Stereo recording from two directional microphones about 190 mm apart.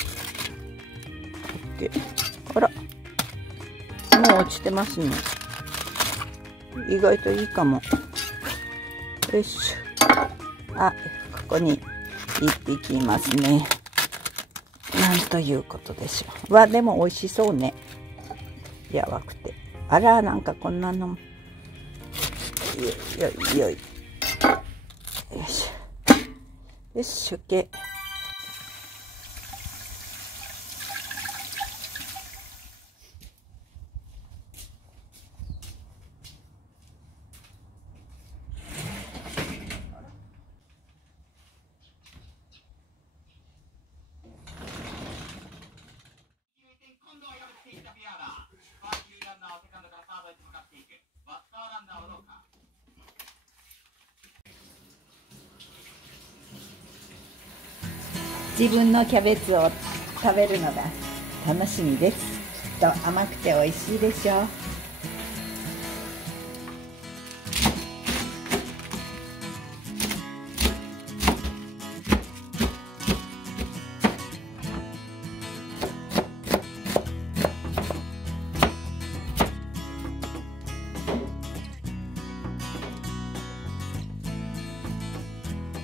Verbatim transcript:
あら、もう落ちてますね。意外といいかも。よいしょ。あ、ここにいっぴきいますね。なんということでしょう。わ、でも美味しそうね。やばくて。あら、なんかこんなの。よいよいよい。よいしょ。よし、OK。自分のキャベツを食べるのが楽しみです。きっと甘くて美味しいでしょう。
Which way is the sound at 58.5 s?
35° right (ahead or behind).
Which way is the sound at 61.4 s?
30° right (ahead or behind).